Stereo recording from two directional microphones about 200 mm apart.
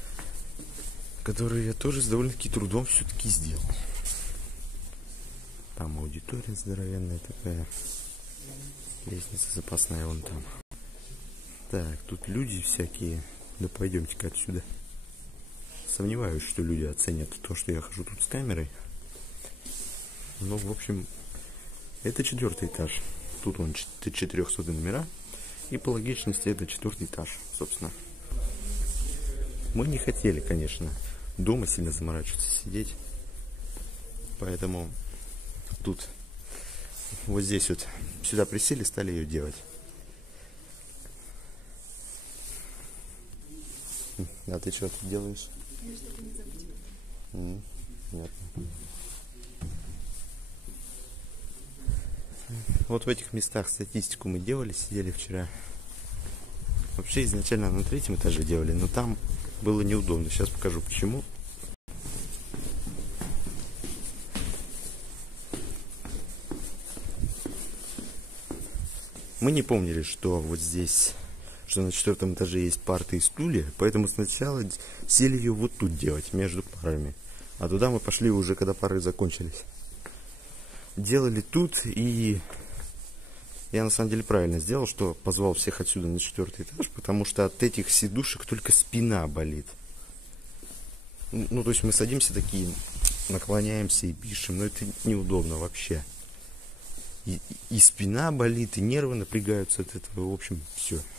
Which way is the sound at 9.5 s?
5° left (ahead or behind).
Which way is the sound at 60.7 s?
10° left (ahead or behind).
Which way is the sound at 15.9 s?
10° left (ahead or behind).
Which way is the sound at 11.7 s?
10° left (ahead or behind).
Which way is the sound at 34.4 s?
Centre (ahead or behind).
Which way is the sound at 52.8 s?
5° right (ahead or behind).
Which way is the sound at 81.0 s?
15° right (ahead or behind).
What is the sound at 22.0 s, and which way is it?
Speech, 10° left (ahead or behind).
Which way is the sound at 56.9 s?
5° right (ahead or behind).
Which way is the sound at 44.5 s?
15° right (ahead or behind).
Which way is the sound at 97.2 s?
Centre (ahead or behind).